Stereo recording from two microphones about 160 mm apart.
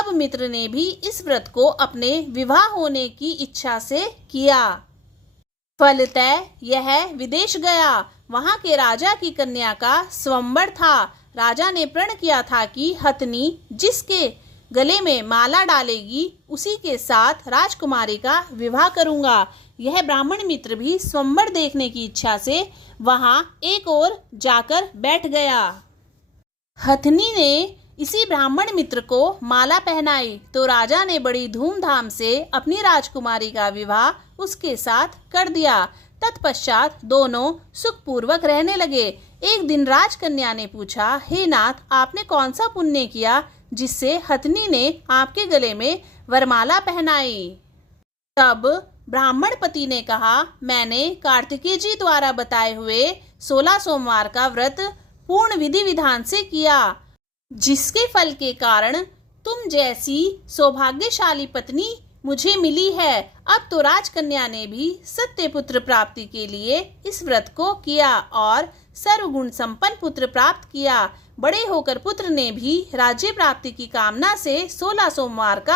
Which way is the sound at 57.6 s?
20° left (ahead or behind).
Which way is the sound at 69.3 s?
10° left (ahead or behind).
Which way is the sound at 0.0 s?
20° left (ahead or behind).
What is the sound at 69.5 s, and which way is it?
A woman's voice, 20° left (ahead or behind).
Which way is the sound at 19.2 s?
35° left (ahead or behind).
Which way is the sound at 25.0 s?
40° left (ahead or behind).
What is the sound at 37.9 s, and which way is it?
A woman's voice, 20° left (ahead or behind).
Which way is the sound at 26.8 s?
20° left (ahead or behind).